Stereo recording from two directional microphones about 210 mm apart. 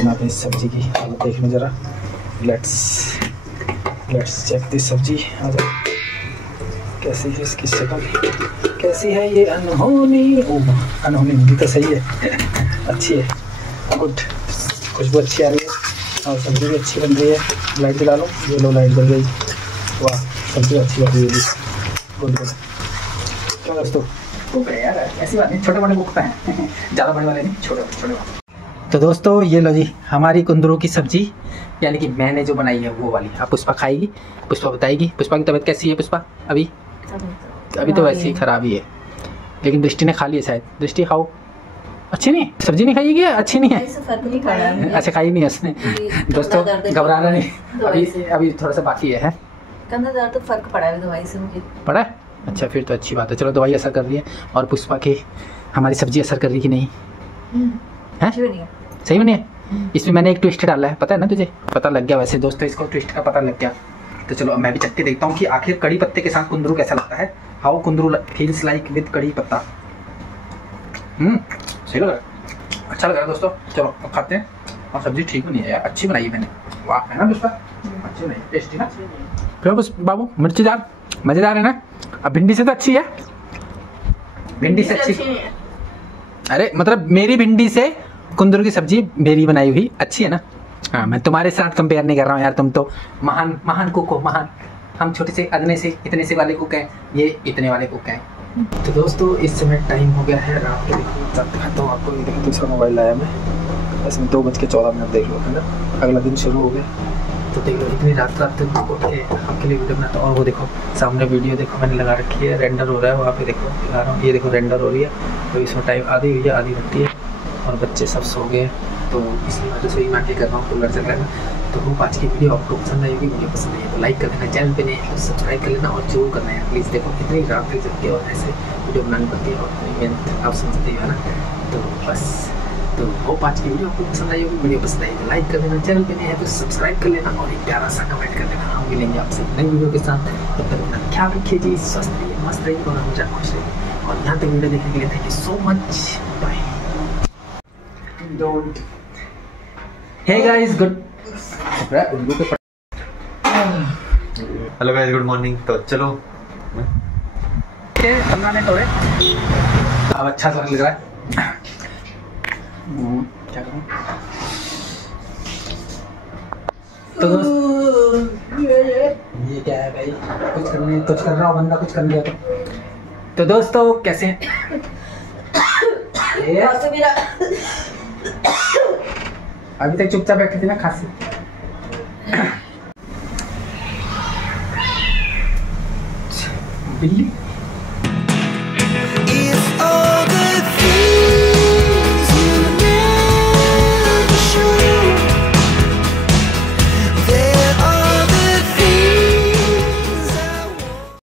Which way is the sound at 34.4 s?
Centre (ahead or behind).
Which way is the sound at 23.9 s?
40° left (ahead or behind).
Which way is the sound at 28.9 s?
Centre (ahead or behind).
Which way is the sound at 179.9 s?
10° left (ahead or behind).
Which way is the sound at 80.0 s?
5° right (ahead or behind).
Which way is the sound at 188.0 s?
Centre (ahead or behind).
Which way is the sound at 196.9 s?
Centre (ahead or behind).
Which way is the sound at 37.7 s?
10° right (ahead or behind).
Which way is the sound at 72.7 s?
10° left (ahead or behind).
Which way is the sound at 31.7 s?
15° left (ahead or behind).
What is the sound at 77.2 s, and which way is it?
Speech, 5° right (ahead or behind).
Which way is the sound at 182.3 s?
10° left (ahead or behind).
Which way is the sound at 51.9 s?
5° right (ahead or behind).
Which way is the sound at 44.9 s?
5° right (ahead or behind).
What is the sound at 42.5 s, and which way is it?
Speech, 5° left (ahead or behind).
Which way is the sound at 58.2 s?
5° right (ahead or behind).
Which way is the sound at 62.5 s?
10° left (ahead or behind).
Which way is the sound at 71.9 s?
10° left (ahead or behind).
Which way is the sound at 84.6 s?
15° left (ahead or behind).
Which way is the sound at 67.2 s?
10° left (ahead or behind).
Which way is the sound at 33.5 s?
15° right (ahead or behind).